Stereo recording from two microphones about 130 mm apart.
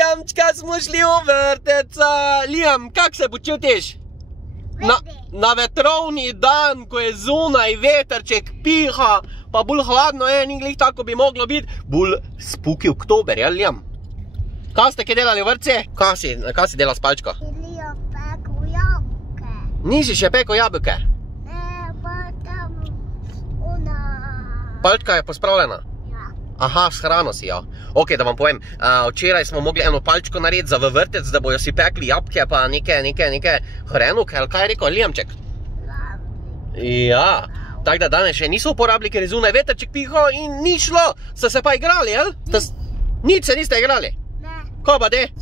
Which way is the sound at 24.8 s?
30° left (ahead or behind).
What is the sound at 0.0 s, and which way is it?
Speech, 55° left (ahead or behind).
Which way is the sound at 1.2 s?
30° left (ahead or behind).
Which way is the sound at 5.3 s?
45° left (ahead or behind).